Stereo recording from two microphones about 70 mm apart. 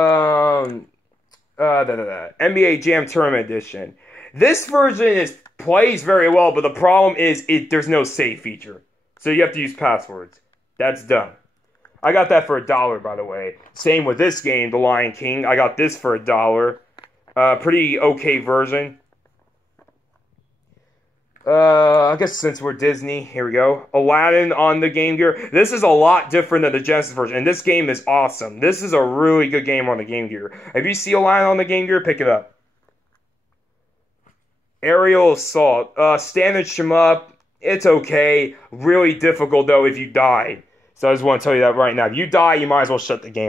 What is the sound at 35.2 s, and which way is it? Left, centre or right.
Speech, left.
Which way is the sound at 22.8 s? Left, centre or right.
Left.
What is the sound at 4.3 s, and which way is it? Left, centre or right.
Speech, left.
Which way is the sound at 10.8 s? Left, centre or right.
Left.